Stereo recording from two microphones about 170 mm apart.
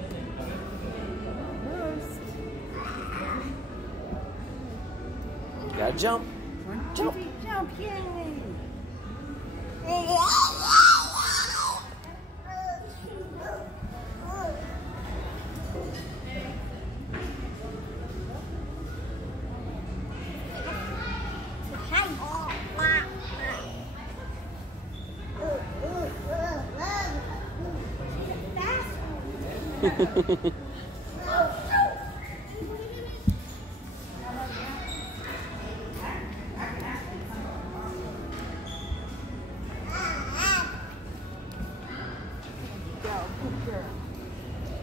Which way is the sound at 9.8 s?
10° left (ahead or behind).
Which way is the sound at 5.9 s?
20° right (ahead or behind).